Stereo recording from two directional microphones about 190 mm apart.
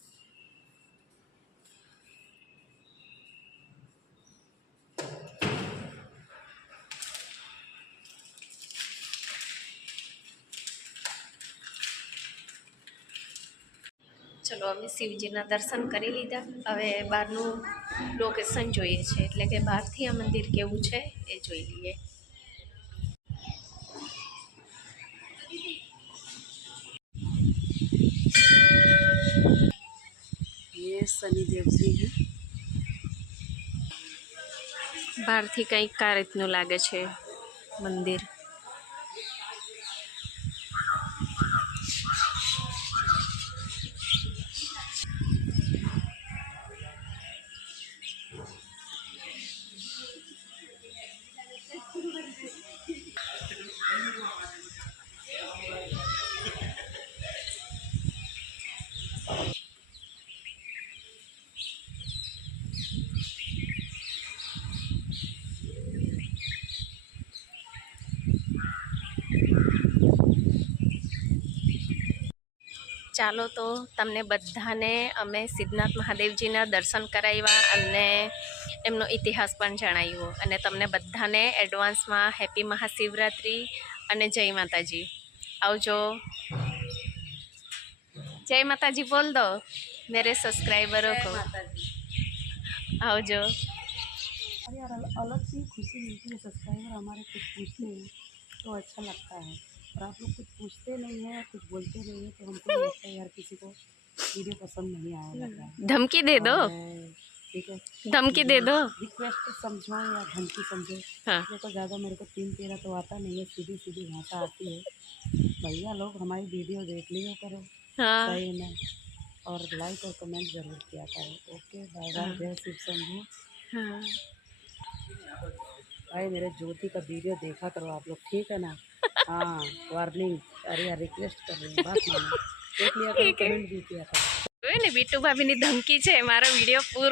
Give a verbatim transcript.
चलो अमे शिवजीना दर्शन करी लीधा। हवे बारनु लोकेशन जोईए छे एटले के बहारथी आ मंदिर केवुं छे ए जोई लीए। ये शनिदेव जी है। बहारथी कंईक आ रीतनुं लागे छे मंदिर। चालो तो तमने बधाने अमे सिद्धनाथ महादेवजीना दर्शन कराव्या अने एमनो इतिहास पण जणाव्यो अने तमने बधाने एडवांस में हेपी महाशिवरात्रि अने जय माताजी। आवजो। जय माताजी बोल दो मेरे सब्सक्राइबरों को। आवजो। अलग सी खुशी मिलती है, सब्सक्राइबर हमारे कुछ पूछते हैं तो अच्छा लगता है, और आप लोग कुछ पूछते नहीं है, कुछ बोलते नहीं है तो हमको लगता है यार किसी को वीडियो पसंद नहीं आया लगता है। धमकी दे दो। ठीक है, धमकी दे दो। रिक्वेस्ट समझो या धमकी समझो। हाँ। तो ज़्यादा मेरे को तीन तेरह तो आता नहीं है, सीधी सीधी भाषा आती है। भैया लोग हमारी वीडियो देख लियो करो। हाँ। सही में, और लाइक और कमेंट जरूर किया करो। ओके, बाय बाय, जय शिव शंभू। हाँ भाई, मेरे ज्योति का वीडियो देखा करो आप लोग, ठीक है ना। हाँ, वार्निंग, अरे यार रिक्वेस्ट कर रही हूँ, बात मानो, देख लिया करो, कमेंट भी किया करो। बीटू भाभी ने धमकी है, मारा वीडियो पूरा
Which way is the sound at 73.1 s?
Centre (ahead or behind).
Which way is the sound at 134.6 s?
10° right (ahead or behind).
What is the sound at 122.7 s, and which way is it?
Speech, 30° right (ahead or behind).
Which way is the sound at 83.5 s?
10° right (ahead or behind).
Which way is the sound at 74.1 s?
Centre (ahead or behind).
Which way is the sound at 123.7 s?
5° left (ahead or behind).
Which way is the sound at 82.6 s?
10° left (ahead or behind).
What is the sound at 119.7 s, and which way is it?
Speech, 30° right (ahead or behind).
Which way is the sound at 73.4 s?
10° left (ahead or behind).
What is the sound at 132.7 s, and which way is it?
Speech, centre (ahead or behind).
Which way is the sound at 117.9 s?
Centre (ahead or behind).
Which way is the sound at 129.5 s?
25° right (ahead or behind).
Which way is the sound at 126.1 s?
20° right (ahead or behind).